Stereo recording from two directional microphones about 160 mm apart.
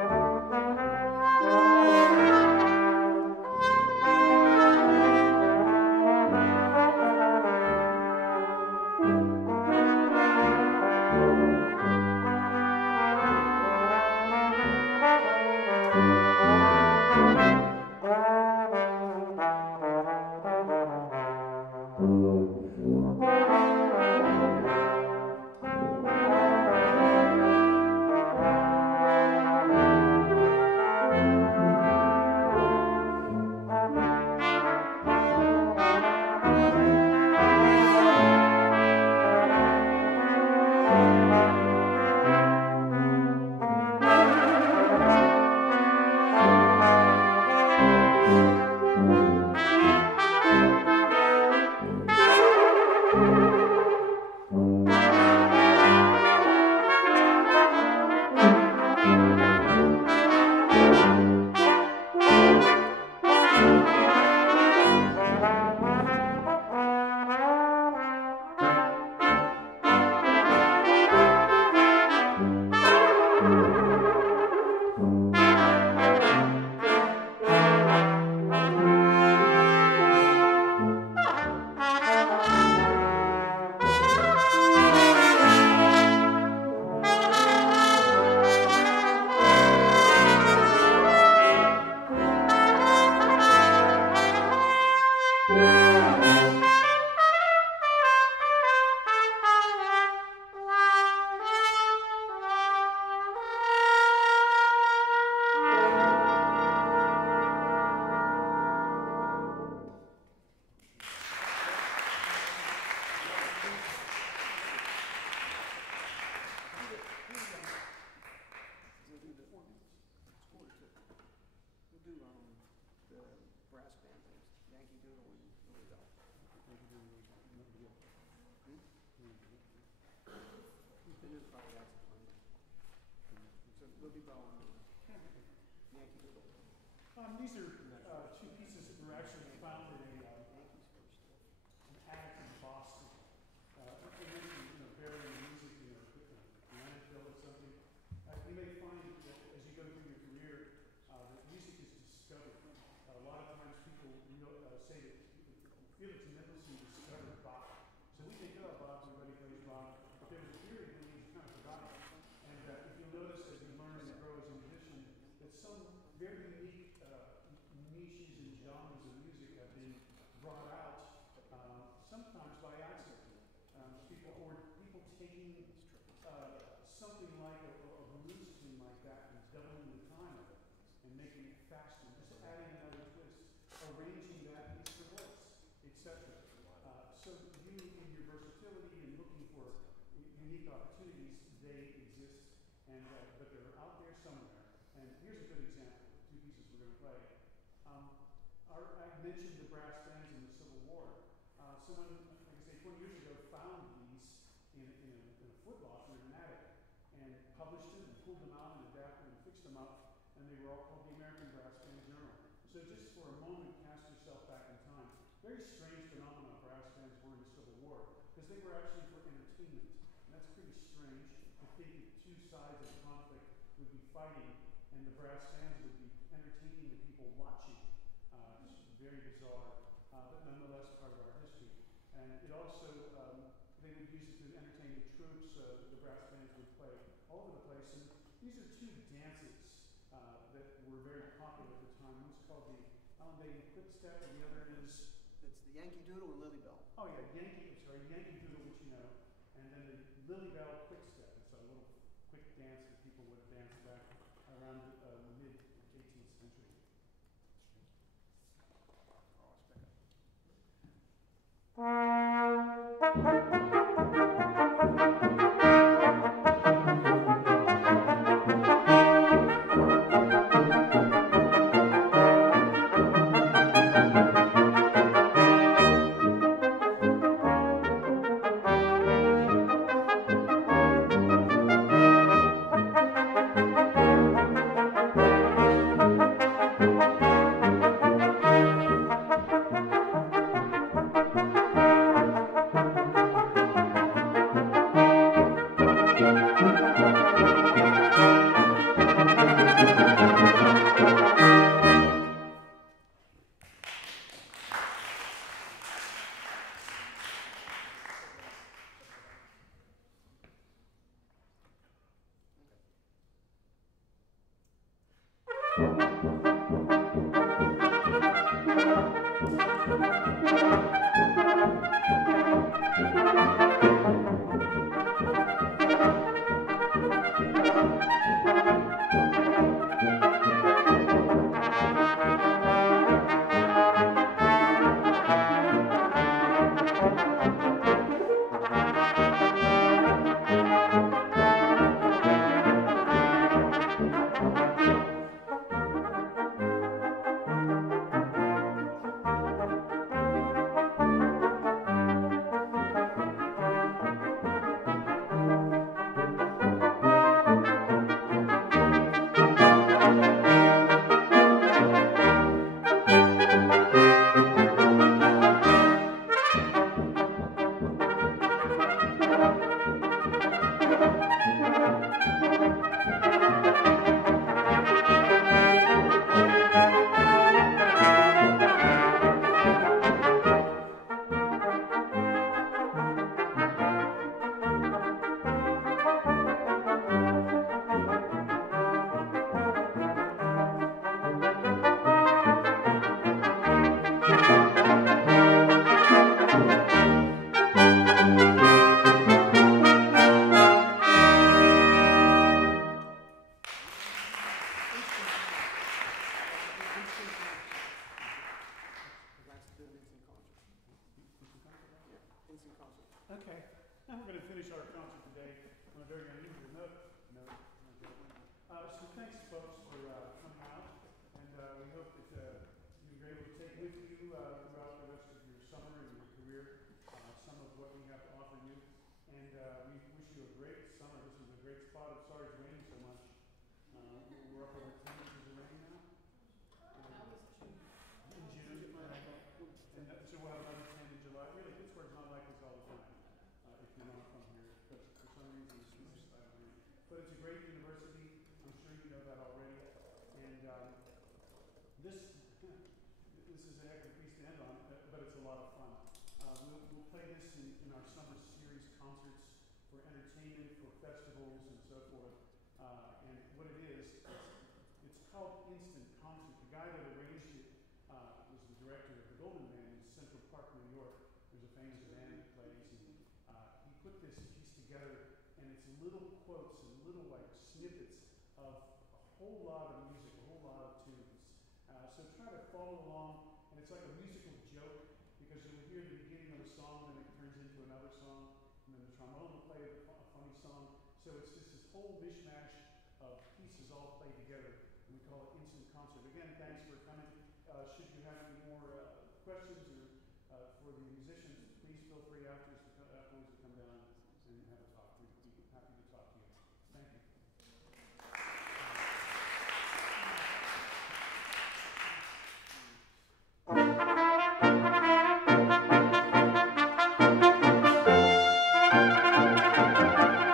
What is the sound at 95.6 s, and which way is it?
Brass instrument, 10° right (ahead or behind).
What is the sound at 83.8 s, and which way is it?
Trumpet, centre (ahead or behind).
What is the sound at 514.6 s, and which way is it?
Trumpet, 10° right (ahead or behind).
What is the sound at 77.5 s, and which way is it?
Brass instrument, 10° right (ahead or behind).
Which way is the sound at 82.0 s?
Centre (ahead or behind).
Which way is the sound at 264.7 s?
15° left (ahead or behind).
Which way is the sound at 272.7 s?
10° right (ahead or behind).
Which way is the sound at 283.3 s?
15° left (ahead or behind).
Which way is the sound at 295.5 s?
10° right (ahead or behind).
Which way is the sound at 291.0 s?
15° left (ahead or behind).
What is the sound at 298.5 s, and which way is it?
Brass instrument, 10° right (ahead or behind).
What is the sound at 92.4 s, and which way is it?
Brass instrument, centre (ahead or behind).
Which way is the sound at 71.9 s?
Centre (ahead or behind).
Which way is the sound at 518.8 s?
5° right (ahead or behind).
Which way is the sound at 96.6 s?
Centre (ahead or behind).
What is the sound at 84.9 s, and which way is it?
Brass instrument, centre (ahead or behind).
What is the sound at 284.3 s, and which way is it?
Brass instrument, 15° left (ahead or behind).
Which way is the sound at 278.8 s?
Centre (ahead or behind).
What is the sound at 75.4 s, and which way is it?
Brass instrument, centre (ahead or behind).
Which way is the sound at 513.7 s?
Centre (ahead or behind).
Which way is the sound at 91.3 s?
10° right (ahead or behind).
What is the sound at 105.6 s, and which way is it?
Brass instrument, centre (ahead or behind).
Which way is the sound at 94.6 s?
Centre (ahead or behind).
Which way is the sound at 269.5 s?
10° right (ahead or behind).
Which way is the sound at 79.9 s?
10° right (ahead or behind).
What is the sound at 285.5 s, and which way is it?
Brass instrument, 15° left (ahead or behind).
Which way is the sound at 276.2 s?
Centre (ahead or behind).